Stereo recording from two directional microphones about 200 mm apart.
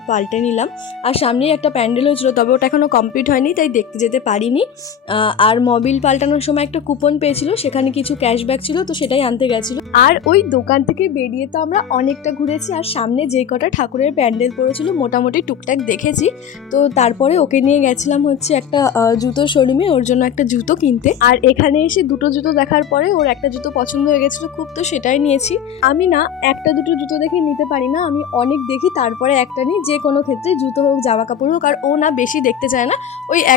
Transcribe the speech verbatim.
পাল্টে নিলাম। আর সামনেই একটা প্যান্ডেল হয়েছিল, তবে ওটা এখনও কমপ্লিট হয়নি, তাই দেখতে যেতে পারিনি। আর মোবিল পাল্টানোর সময় একটা কুপন পেয়েছিল, সেখানে কিছু ক্যাশব্যাক ছিল, তো সেটাই আনতে গেছিলো। আর ওই দোকান থেকে বেরিয়ে তো আমরা অনেকটা ঘুরেছি, আর সামনে যে কটা ঠাকুরের প্যান্ডেল পড়েছিল মোটামুটি টুকটাক দেখেছি। তো তারপরে ওকে নিয়ে গেছিলাম হচ্ছে একটা জুতোর শোরুমে, ওর জন্য একটা জুতো কিনতে। আর এখানে এসে দুটো জুতো দেখার পরে ওর একটা জুতো পছন্দ হয়ে গেছিলো খুব, তো সেটাই নিয়েছি। আমি না একটা দুটো জুতো দেখে নিতে পারি না, আমি অনেক দেখি তারপরে একটা নিই, যে কোনো ক্ষেত্রে জুতো হোক জামা কাপড় হোক। আর ও না বেশি দেখতে চায় না, ওই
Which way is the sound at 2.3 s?
45° left (ahead or behind).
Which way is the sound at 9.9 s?
45° left (ahead or behind).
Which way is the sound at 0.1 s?
35° left (ahead or behind).